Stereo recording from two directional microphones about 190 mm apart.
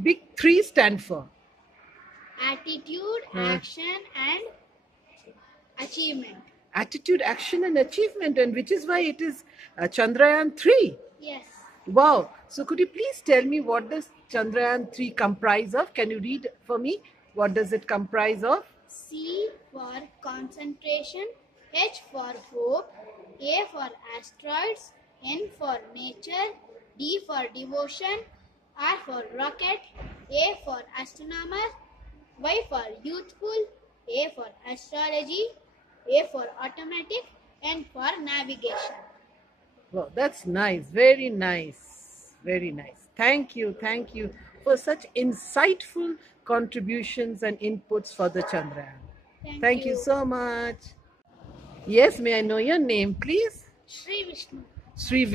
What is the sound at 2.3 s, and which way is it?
A woman's voice, 20° left (ahead or behind).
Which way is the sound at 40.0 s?
Centre (ahead or behind).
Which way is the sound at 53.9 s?
20° left (ahead or behind).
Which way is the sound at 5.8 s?
20° left (ahead or behind).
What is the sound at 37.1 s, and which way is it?
Bow-wow, 25° left (ahead or behind).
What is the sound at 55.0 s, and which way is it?
Speech, 5° right (ahead or behind).